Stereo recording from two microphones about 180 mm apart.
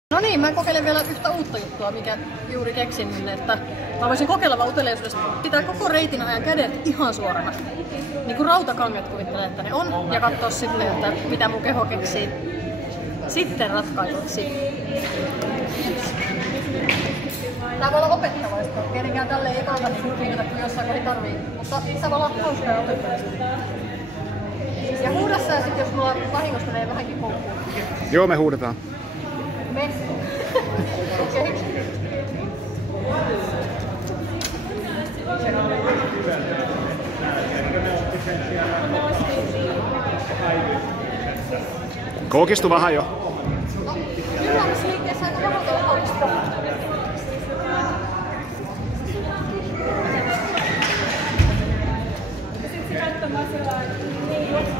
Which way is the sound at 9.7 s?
20° left (ahead or behind).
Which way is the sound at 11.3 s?
15° left (ahead or behind).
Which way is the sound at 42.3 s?
5° left (ahead or behind).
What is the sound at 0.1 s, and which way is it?
A woman's voice, 15° left (ahead or behind).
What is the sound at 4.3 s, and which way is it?
A woman's voice, 15° left (ahead or behind).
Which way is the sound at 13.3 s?
10° left (ahead or behind).